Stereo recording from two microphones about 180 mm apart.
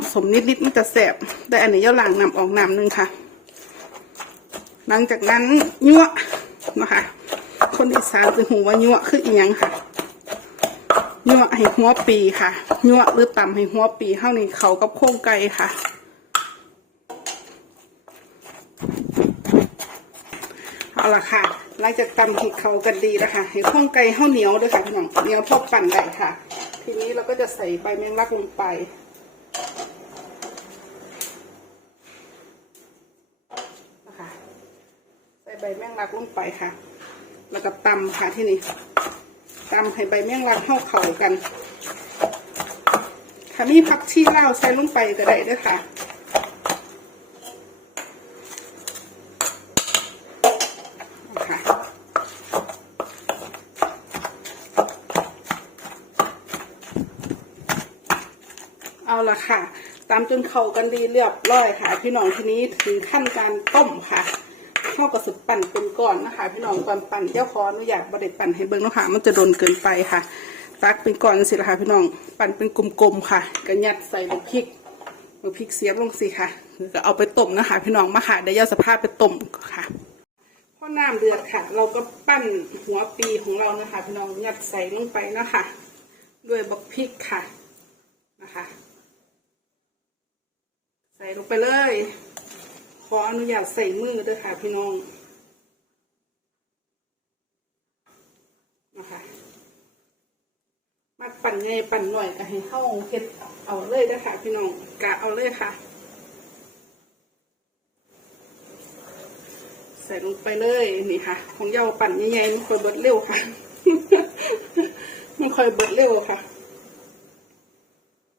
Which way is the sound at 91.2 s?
55° right (ahead or behind).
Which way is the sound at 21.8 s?
45° left (ahead or behind).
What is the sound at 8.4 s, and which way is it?
Speech, 70° left (ahead or behind).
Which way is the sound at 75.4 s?
50° left (ahead or behind).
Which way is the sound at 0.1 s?
80° left.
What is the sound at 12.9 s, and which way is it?
Speech, 75° left (ahead or behind).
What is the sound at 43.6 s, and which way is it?
Speech, 45° left (ahead or behind).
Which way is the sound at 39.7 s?
50° left (ahead or behind).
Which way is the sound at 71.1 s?
70° left (ahead or behind).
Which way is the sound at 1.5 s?
75° left (ahead or behind).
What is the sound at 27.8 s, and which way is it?
A woman's voice, 35° left (ahead or behind).